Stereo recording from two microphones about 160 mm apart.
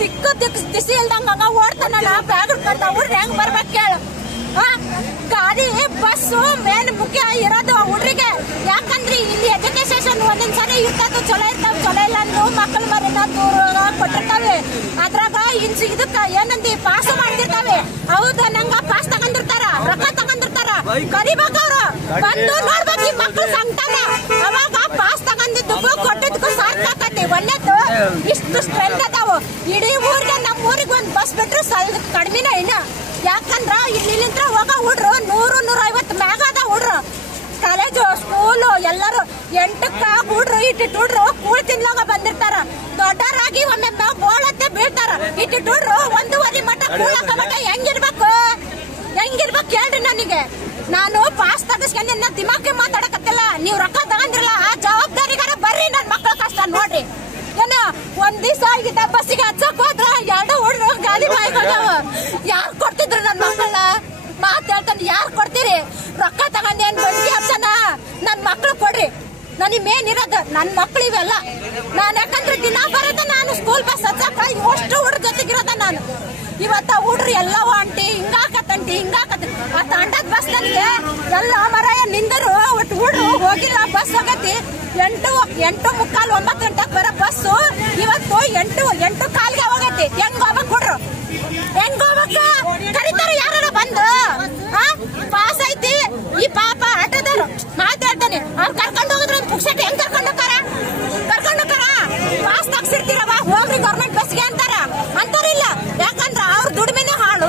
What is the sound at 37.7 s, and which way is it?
Speech, 30° right (ahead or behind).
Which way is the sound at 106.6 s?
10° right (ahead or behind).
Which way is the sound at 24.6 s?
30° right (ahead or behind).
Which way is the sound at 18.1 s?
35° right (ahead or behind).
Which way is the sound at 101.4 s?
35° right (ahead or behind).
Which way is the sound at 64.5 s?
30° right (ahead or behind).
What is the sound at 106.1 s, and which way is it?
Vehicle, 35° right (ahead or behind).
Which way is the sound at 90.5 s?
20° right (ahead or behind).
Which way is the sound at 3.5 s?
25° right (ahead or behind).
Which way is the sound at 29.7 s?
30° right (ahead or behind).